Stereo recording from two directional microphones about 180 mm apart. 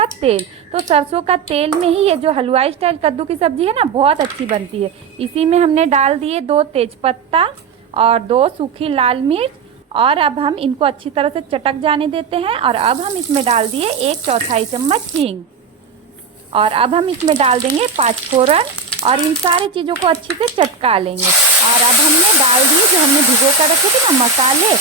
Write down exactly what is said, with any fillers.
तेल, तो सरसों का तेल में ही ये जो हलवाई स्टाइल कद्दू की सब्जी है ना बहुत अच्छी बनती है। इसी में हमने डाल दिए दो तेजपत्ता और दो सूखी लाल मिर्च और अब हम इनको अच्छी तरह से चटक जाने देते हैं। और अब हम इसमें डाल दिए एक चौथाई चम्मच हींग और अब हम इसमें डाल देंगे पाँच फोरन और इन सारी चीज़ों को अच्छे से चटका लेंगे। और अब हमने डाल दिए जो हमने भिगो कर रखे थे ना मसाले,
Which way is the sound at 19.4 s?
25° right (ahead or behind).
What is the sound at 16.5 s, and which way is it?
Sizzle, 30° right (ahead or behind).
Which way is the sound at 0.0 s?
35° right (ahead or behind).